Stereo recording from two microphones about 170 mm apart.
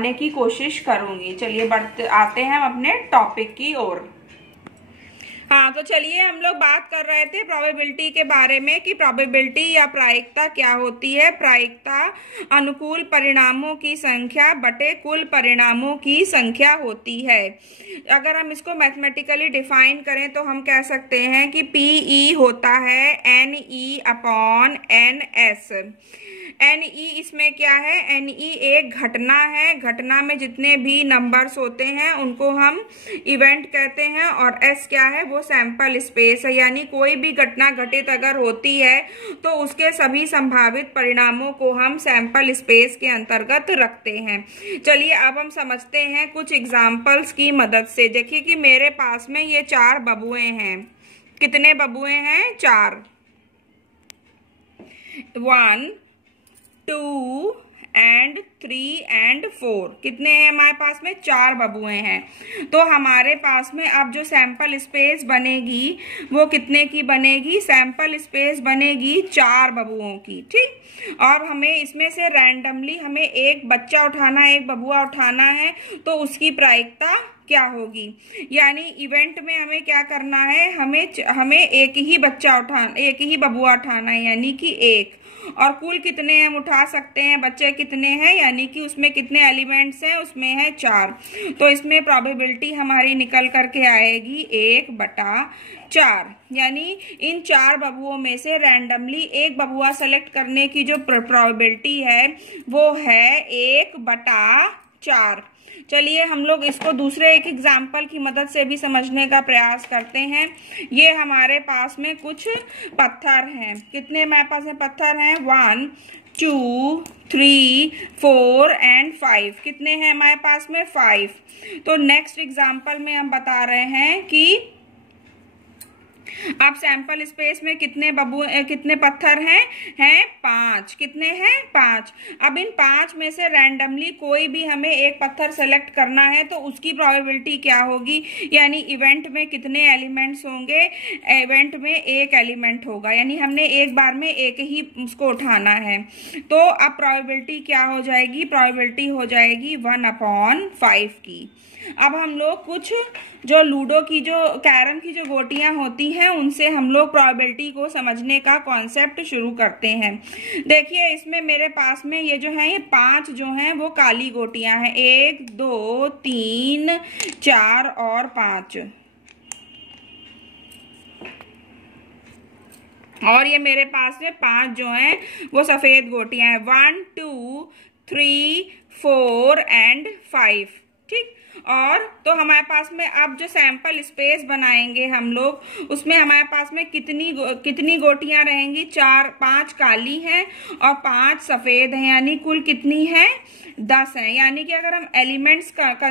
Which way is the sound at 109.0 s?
45° right (ahead or behind).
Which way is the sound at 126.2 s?
60° right (ahead or behind).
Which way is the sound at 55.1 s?
55° right (ahead or behind).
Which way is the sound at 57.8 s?
45° right (ahead or behind).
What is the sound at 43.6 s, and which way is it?
A woman's voice, 55° right (ahead or behind).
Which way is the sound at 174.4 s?
50° right (ahead or behind).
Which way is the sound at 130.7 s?
55° right (ahead or behind).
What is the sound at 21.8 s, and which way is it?
A woman's voice, 65° right (ahead or behind).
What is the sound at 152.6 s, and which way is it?
A woman's voice, 50° right (ahead or behind).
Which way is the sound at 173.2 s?
60° right (ahead or behind).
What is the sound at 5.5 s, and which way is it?
A woman's voice, 40° right (ahead or behind).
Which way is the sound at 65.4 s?
70° right (ahead or behind).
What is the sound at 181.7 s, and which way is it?
A woman's voice, 60° right (ahead or behind).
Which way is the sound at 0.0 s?
10° left (ahead or behind).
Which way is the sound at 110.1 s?
55° right (ahead or behind).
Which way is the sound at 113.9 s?
55° right (ahead or behind).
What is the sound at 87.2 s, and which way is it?
A woman's voice, 50° right (ahead or behind).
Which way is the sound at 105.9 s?
50° right (ahead or behind).